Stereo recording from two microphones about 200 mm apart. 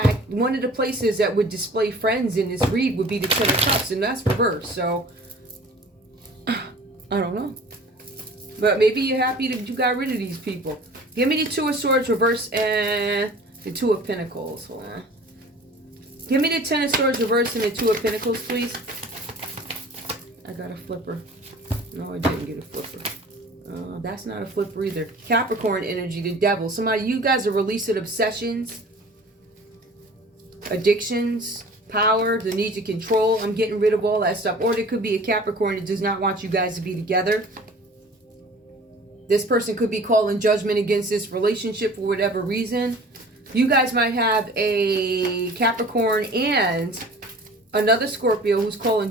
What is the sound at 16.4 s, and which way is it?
Speech, 55° right (ahead or behind).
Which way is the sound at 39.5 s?
40° right (ahead or behind).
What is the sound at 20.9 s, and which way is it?
Speech, 55° right (ahead or behind).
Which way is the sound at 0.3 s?
55° right (ahead or behind).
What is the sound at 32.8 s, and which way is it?
Speech, 50° right (ahead or behind).